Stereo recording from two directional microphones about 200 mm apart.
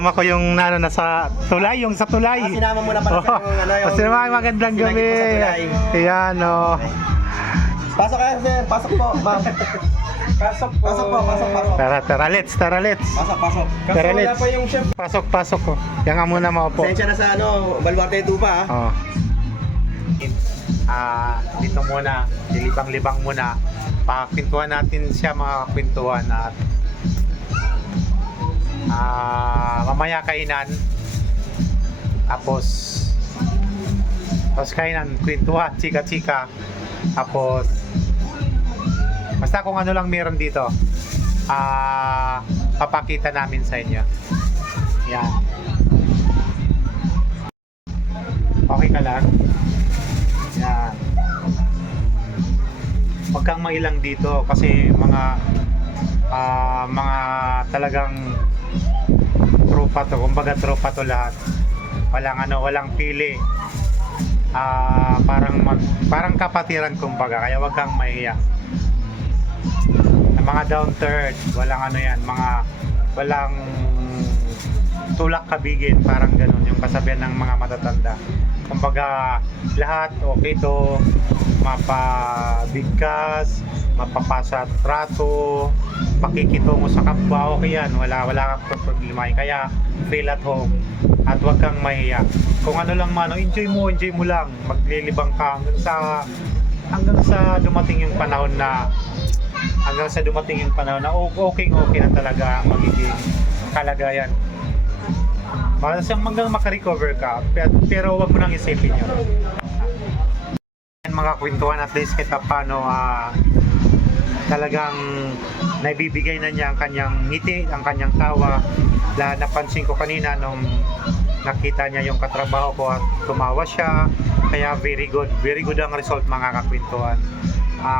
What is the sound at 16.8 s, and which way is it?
A man's voice, 65° left (ahead or behind).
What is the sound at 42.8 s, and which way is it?
Speech, centre (ahead or behind).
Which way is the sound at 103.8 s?
5° right (ahead or behind).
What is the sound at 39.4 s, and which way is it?
Speech, centre (ahead or behind).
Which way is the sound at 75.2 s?
5° right (ahead or behind).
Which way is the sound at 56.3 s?
5° left (ahead or behind).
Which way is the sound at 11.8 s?
15° left (ahead or behind).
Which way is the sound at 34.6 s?
Centre (ahead or behind).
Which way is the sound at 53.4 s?
5° right (ahead or behind).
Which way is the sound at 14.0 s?
10° right (ahead or behind).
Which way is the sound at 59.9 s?
Centre (ahead or behind).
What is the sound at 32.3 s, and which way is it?
Speech, 5° left (ahead or behind).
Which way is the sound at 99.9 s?
Centre (ahead or behind).